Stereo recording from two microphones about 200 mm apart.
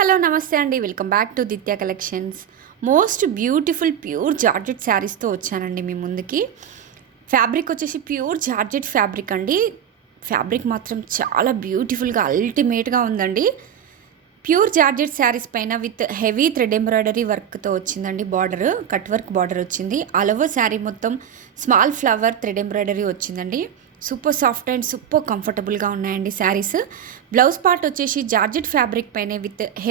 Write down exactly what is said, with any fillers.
Hello నమస్తే అండి, welcome back to దిత్య collections. Most beautiful pure georgette శారీస్తో వచ్చానండి మీ ముందుకి. ఫ్యాబ్రిక్ వచ్చేసి ప్యూర్ జార్జెట్ ఫ్యాబ్రిక్ అండి. ఫ్యాబ్రిక్ మాత్రం చాలా బ్యూటిఫుల్గా అల్టిమేట్గా ఉందండి. ప్యూర్ జార్జెట్ శారీస్ పైన విత్ హెవీ థ్రెడ్ ఎంబ్రాయిడరీ వర్క్తో వచ్చిందండి. బార్డర్ కట్ వర్క్ బార్డర్ వచ్చింది. ఆల్ ఓవర్ శారీ మొత్తం స్మాల్ ఫ్లవర్ థ్రెడ్ ఎంబ్రాయిడరీ వచ్చిందండి. సూపర్ సాఫ్ట్ అండ్ సూపర్ కంఫర్టబుల్గా ఉన్నాయండి శారీస్. బ్లౌజ్ పార్ట్ వచ్చేసి జార్జెట్ ఫ్యాబ్రిక్ పైన విత్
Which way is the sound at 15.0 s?
45° right (ahead or behind).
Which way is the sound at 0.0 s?
45° right (ahead or behind).